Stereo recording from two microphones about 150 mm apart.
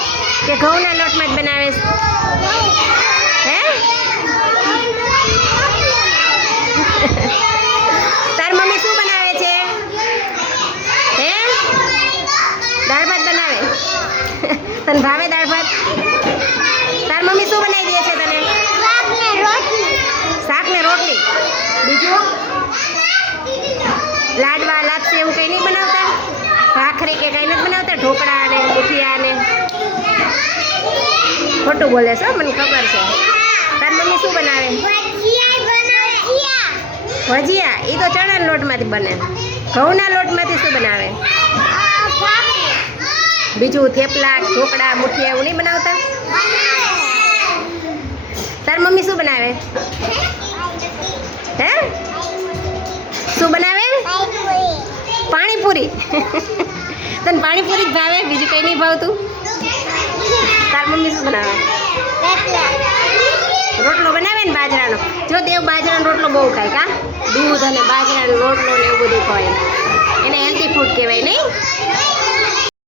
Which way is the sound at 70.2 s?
25° right (ahead or behind).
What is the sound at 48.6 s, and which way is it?
A woman's voice, 20° right (ahead or behind).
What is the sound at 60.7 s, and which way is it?
Speech, 15° right (ahead or behind).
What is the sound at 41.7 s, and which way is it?
Children playing, centre (ahead or behind).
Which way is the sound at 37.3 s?
20° right (ahead or behind).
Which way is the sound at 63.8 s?
15° right (ahead or behind).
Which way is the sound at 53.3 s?
20° right (ahead or behind).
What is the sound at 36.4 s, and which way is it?
Children playing, 10° right (ahead or behind).